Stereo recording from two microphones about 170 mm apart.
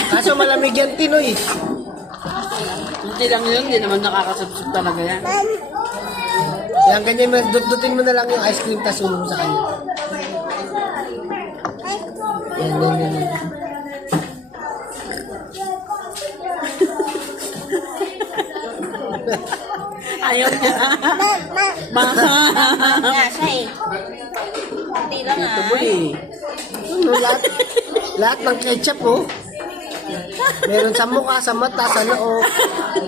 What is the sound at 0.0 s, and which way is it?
A woman's voice, 30° right (ahead or behind).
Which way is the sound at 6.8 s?
25° right (ahead or behind).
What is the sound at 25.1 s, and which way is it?
A woman's voice, 35° right (ahead or behind).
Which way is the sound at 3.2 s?
25° right (ahead or behind).